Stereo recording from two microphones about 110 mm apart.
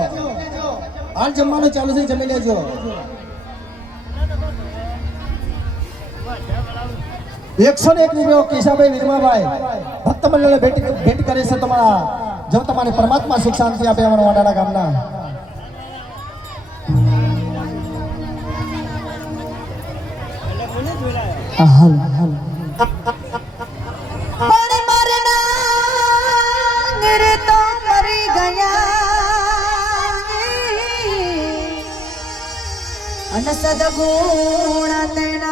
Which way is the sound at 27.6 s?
Centre (ahead or behind).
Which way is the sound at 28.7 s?
30° right (ahead or behind).